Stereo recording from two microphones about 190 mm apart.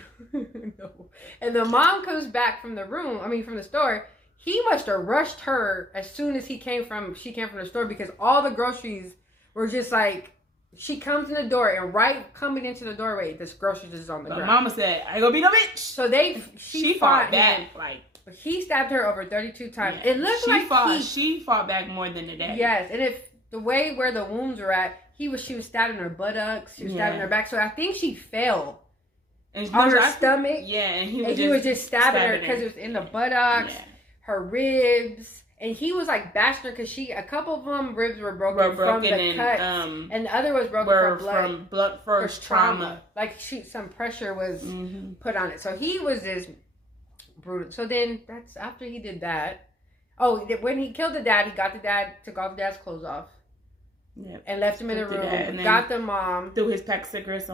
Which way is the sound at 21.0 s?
20° right (ahead or behind).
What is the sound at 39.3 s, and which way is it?
Speech, 10° left (ahead or behind).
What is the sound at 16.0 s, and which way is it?
A woman's voice, 10° left (ahead or behind).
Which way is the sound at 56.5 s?
20° right (ahead or behind).